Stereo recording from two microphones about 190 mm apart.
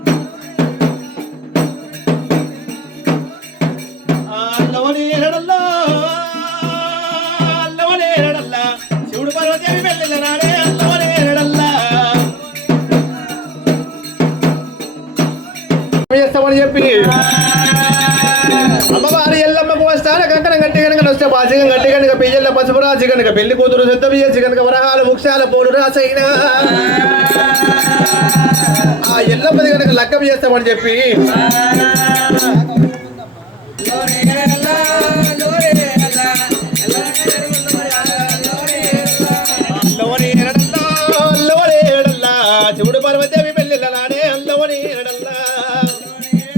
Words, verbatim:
శివుడు పర్వదేవి వెళ్ళిన నాడే అల్లవలేడల్లా చేస్తామని చెప్పి అమ్మవారి ఎల్లమ్మకు వస్తాన కంకణం గట్టి కనుక వస్తే బాసికం గట్టి కనుక పెయ్యల్ల పసుపు రాసి కనుక పెళ్లి కూతురు సిద్ధం చేసి కనుక వరహాలు ముక్షాల పోడు రాసైనా ఆ ఎల్లమ్మది కనుక లక్కం చేస్తామని చెప్పి శివుడు పర్వదేవి పెళ్లి నాడే అల్లవని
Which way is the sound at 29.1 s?
60° right (ahead or behind).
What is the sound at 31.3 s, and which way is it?
Music, 30° right (ahead or behind).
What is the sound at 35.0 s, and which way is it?
Music, 35° right (ahead or behind).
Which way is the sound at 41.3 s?
40° right (ahead or behind).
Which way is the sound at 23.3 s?
55° right (ahead or behind).